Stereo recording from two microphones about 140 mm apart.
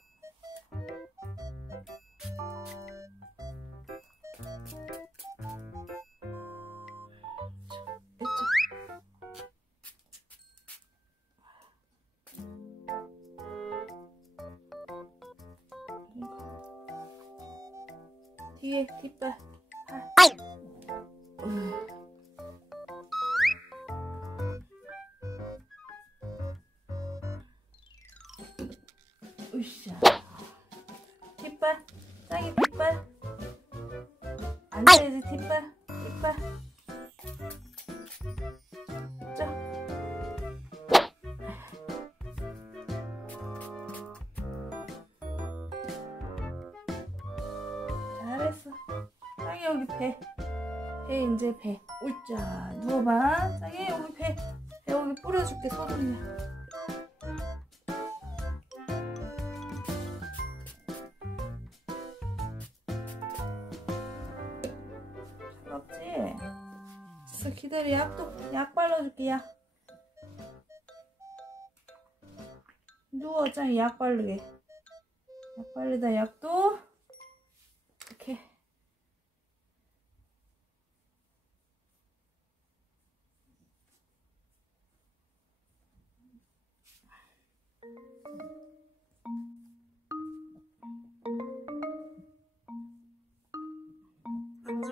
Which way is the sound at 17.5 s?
25° right (ahead or behind).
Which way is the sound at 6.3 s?
15° right (ahead or behind).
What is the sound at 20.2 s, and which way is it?
Music, centre (ahead or behind).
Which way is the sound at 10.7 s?
10° left (ahead or behind).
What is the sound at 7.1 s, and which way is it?
Music, 40° right (ahead or behind).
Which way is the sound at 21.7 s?
Centre (ahead or behind).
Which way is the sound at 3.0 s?
25° right (ahead or behind).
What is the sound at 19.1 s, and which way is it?
Music, 20° right (ahead or behind).